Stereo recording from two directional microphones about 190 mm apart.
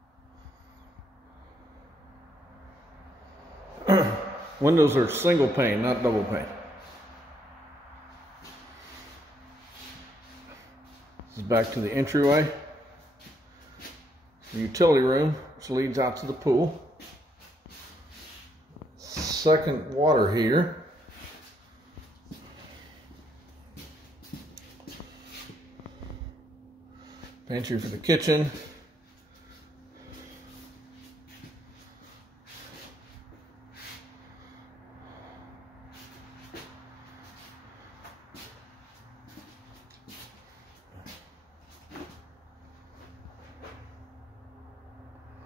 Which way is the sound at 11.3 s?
15° right (ahead or behind).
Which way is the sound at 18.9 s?
15° right (ahead or behind).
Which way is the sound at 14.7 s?
15° right (ahead or behind).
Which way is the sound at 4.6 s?
15° right (ahead or behind).